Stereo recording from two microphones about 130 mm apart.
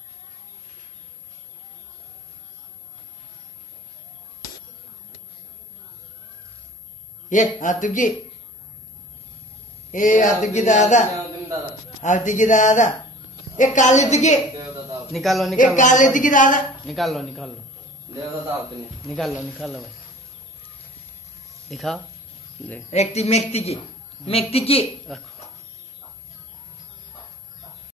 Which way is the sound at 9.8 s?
85° left.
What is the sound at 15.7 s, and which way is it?
A woman's voice, 75° left (ahead or behind).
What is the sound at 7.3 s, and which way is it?
A man's voice, 80° left.